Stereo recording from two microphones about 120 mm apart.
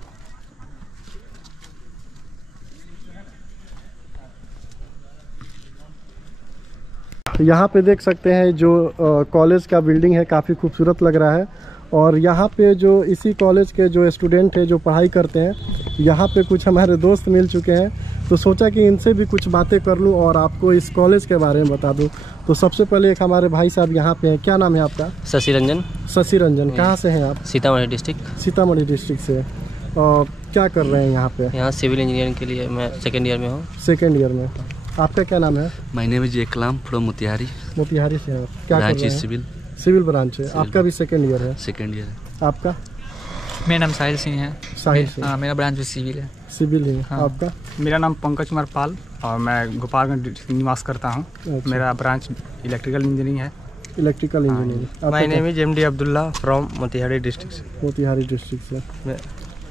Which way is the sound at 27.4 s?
5° left (ahead or behind).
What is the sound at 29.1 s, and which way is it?
Speech, 25° left (ahead or behind).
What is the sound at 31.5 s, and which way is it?
Speech, 5° left (ahead or behind).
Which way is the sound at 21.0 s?
30° left (ahead or behind).